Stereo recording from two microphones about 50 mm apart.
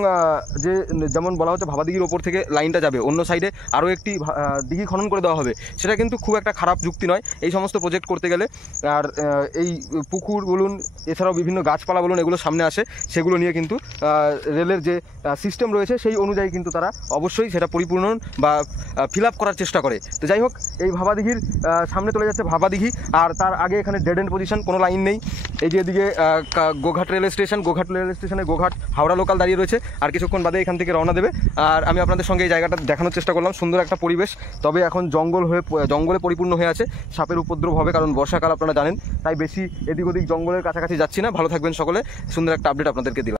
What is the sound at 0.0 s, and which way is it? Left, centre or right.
Speech, right.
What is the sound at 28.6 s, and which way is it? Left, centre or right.
Speech, centre.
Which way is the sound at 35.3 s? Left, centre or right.
Right.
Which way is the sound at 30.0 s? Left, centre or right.
Centre.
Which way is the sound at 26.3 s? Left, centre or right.
Left.